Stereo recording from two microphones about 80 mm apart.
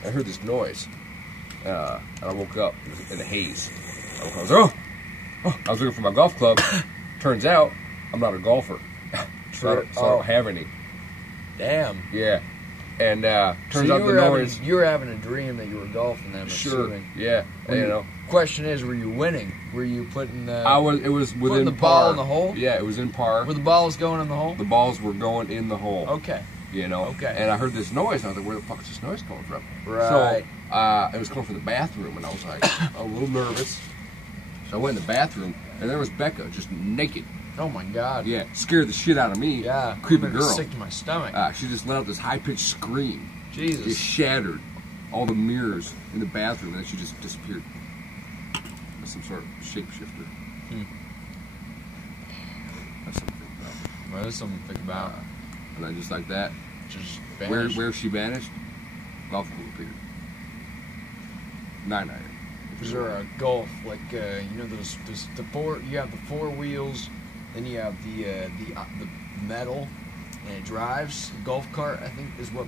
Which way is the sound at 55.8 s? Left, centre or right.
Left.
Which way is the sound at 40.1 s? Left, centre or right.
Left.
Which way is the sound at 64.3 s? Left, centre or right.
Centre.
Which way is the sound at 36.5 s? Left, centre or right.
Left.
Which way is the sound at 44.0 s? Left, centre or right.
Left.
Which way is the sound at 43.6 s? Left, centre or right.
Centre.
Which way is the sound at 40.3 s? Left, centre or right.
Centre.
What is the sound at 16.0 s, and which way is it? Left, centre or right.
Speech, left.